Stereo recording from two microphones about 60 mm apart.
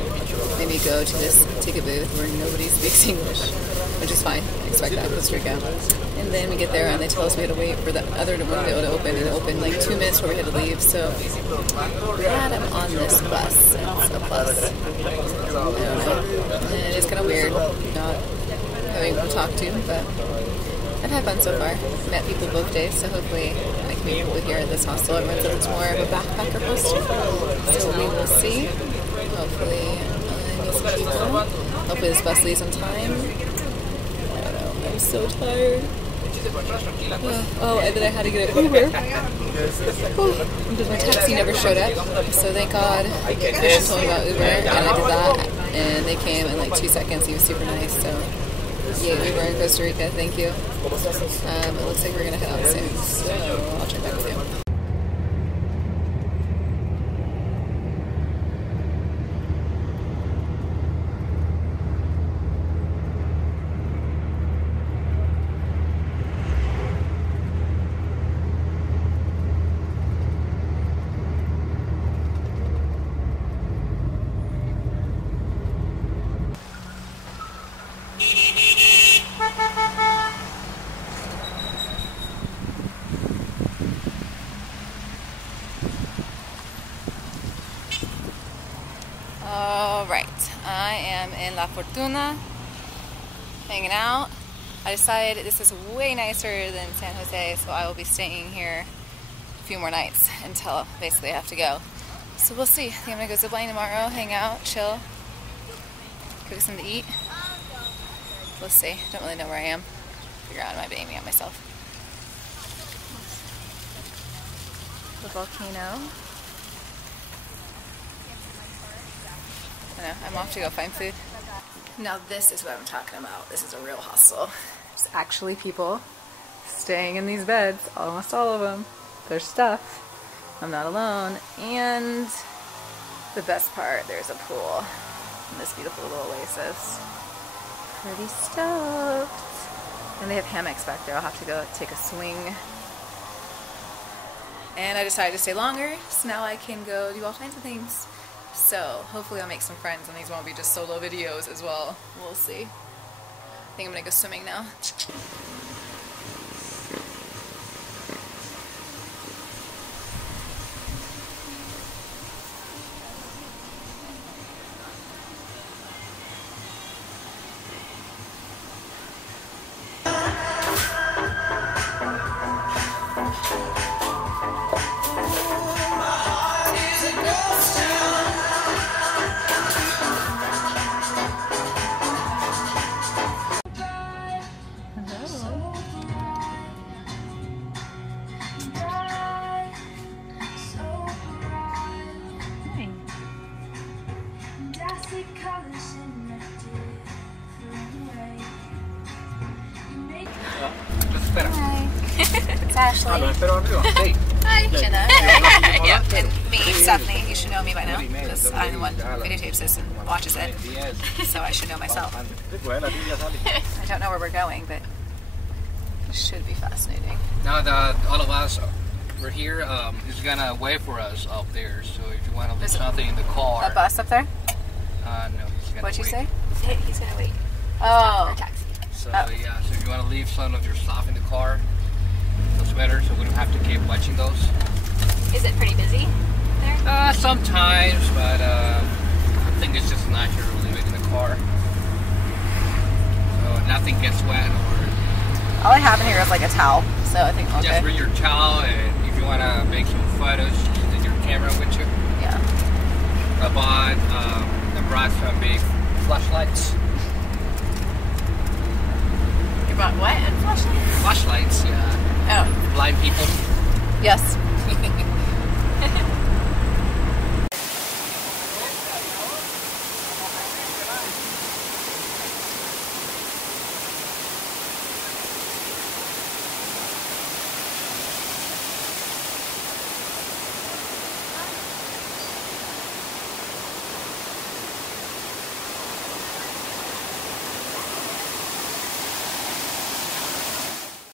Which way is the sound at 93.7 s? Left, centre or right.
Centre.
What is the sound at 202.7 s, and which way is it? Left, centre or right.
Speech, right.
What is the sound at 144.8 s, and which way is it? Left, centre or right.
Speech, centre.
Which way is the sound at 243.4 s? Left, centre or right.
Centre.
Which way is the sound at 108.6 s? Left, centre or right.
Centre.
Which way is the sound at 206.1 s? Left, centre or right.
Centre.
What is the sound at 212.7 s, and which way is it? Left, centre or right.
Speech, centre.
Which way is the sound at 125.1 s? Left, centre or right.
Right.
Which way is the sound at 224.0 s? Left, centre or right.
Centre.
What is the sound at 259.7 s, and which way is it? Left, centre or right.
Speech, left.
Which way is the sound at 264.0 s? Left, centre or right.
Centre.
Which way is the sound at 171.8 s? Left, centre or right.
Centre.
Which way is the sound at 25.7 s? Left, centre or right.
Centre.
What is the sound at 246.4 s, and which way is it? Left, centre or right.
Speech, centre.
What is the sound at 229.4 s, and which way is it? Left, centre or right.
Speech, centre.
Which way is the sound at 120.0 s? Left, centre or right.
Centre.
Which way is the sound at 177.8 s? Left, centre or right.
Centre.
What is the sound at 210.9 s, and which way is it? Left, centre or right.
Speech, centre.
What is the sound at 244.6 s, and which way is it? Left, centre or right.
Vehicle, centre.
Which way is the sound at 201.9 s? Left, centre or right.
Centre.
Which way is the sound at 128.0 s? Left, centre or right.
Centre.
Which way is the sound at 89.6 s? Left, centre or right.
Centre.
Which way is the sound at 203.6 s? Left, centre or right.
Centre.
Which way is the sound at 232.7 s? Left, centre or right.
Centre.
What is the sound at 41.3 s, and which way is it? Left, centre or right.
Speech, centre.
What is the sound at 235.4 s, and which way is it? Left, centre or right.
Speech, right.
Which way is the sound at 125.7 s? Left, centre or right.
Right.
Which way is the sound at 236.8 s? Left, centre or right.
Centre.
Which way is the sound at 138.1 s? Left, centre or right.
Centre.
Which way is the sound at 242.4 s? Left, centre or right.
Right.